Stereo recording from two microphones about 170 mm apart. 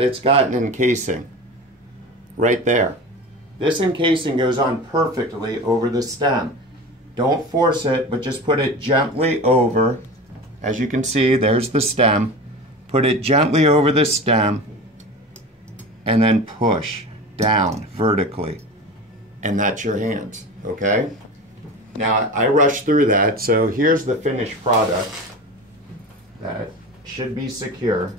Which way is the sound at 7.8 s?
25° right (ahead or behind).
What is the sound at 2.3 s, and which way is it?
Speech, 50° right (ahead or behind).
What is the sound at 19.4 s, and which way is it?
Speech, 50° right (ahead or behind).